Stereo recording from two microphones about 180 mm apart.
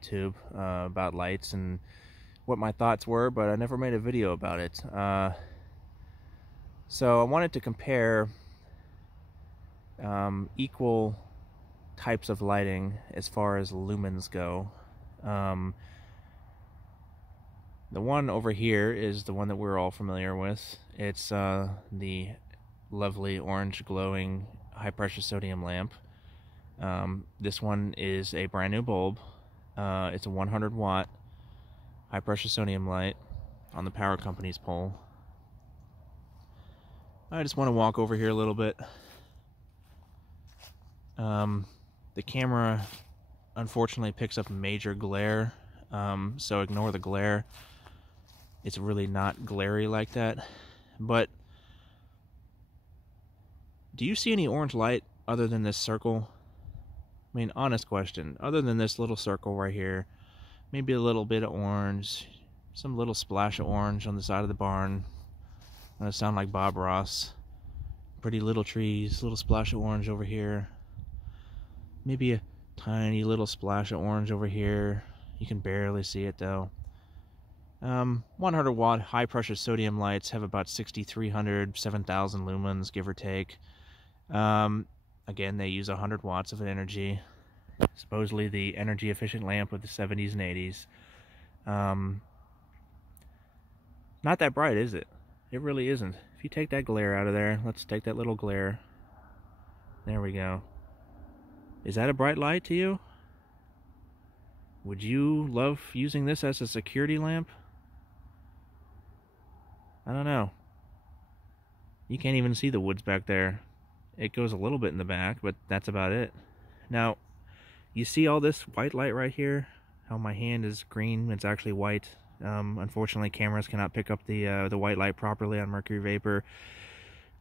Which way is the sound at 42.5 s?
5° left (ahead or behind).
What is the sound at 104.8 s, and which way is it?
Speech, 10° right (ahead or behind).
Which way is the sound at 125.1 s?
Centre (ahead or behind).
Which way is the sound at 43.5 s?
5° left (ahead or behind).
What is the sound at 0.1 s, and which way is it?
Speech, 5° right (ahead or behind).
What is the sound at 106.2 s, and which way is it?
Speech, 10° right (ahead or behind).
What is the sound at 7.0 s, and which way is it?
Speech, 5° right (ahead or behind).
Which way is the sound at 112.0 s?
10° right (ahead or behind).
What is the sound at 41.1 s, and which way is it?
Speech, centre (ahead or behind).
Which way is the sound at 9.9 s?
5° right (ahead or behind).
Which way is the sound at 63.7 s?
Centre (ahead or behind).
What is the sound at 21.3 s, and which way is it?
Speech, 5° right (ahead or behind).